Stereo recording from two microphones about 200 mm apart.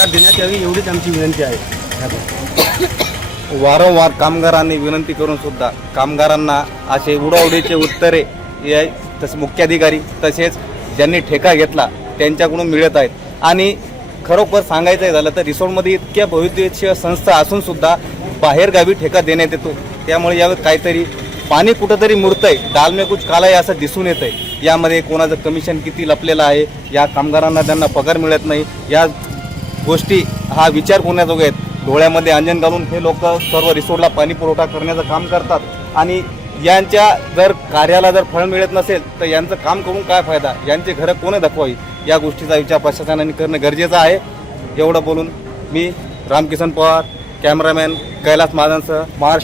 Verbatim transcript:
देण्यात यावी एवढीच आमची विनंती आहे। वारंवार कामगारांनी विनंती करून सुद्धा कामगारांना असे उडावडीचे उत्तरे या तसे मुख्याधिकारी तसेच ज्यांनी ठेका घेतला त्यांच्याकडून मिळत आहेत। आणि खरोखर सांगायचं झालं तर रिसोर्टमध्ये इतक्या बहुउद्देशीय संस्था असून सुद्धा बाहेरगावी ठेका देण्यात येतो। त्यामुळे यावर काहीतरी पाणी कुठंतरी मुरतंय, दाल में कुछ काला आहे असं दिसून येत आहे। यामध्ये कोणाचं कमिशन किती लपलेलं आहे, या कामगारांना त्यांना पगार मिळत नाही, या गोष्टी हा विचार करण्याजोगे आहेत। डोळ्यामध्ये अंजन घालून हे लोक सर्व रिसोर्टला पाणी पुरवठा करण्याचं काम करतात आणि यांच्या जर कार्याला जर फळ मिळत नसेल तर यांचं काम करून काय फायदा, यांचे घरं कोणी दाखवावी, या गोष्टीचा विचार प्रशासनाने करणं गरजेचं आहे। एवढं बोलून मी रामकिसन पवार, कॅमेरामॅन कैलास महाजनसह महाराष्ट्र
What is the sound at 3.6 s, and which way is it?
A man's voice, 30° right (ahead or behind).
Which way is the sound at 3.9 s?
15° right (ahead or behind).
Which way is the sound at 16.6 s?
5° right (ahead or behind).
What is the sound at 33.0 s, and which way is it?
A man's voice, centre (ahead or behind).